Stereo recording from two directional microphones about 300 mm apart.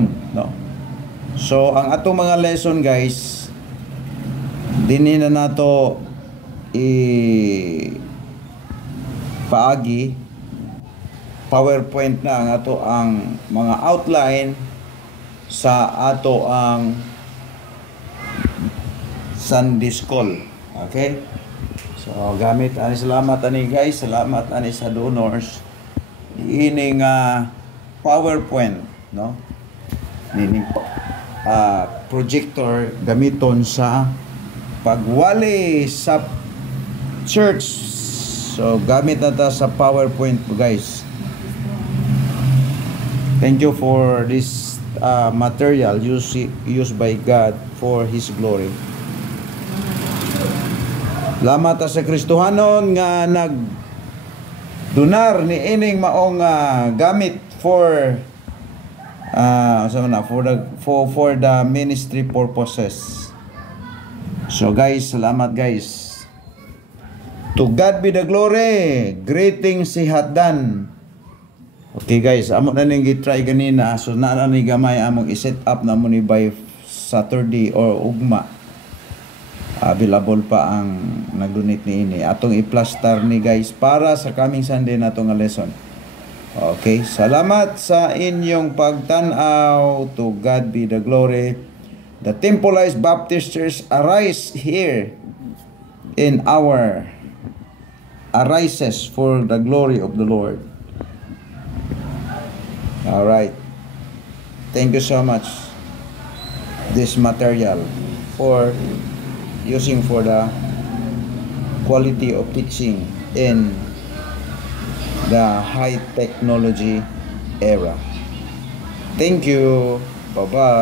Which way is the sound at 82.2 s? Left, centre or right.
Right.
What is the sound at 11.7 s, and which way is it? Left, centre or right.
Mantra, right.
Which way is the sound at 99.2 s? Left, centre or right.
Right.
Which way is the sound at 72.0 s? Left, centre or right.
Right.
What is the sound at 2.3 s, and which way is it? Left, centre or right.
A man's voice, centre.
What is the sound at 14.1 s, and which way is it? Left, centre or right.
Mantra, right.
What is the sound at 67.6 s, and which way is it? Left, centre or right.
Speech, right.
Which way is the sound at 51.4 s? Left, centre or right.
Right.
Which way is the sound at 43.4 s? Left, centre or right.
Right.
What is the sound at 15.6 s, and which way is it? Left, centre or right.
Speech, right.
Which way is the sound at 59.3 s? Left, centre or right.
Centre.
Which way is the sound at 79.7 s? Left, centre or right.
Right.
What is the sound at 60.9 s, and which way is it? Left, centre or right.
Speech, centre.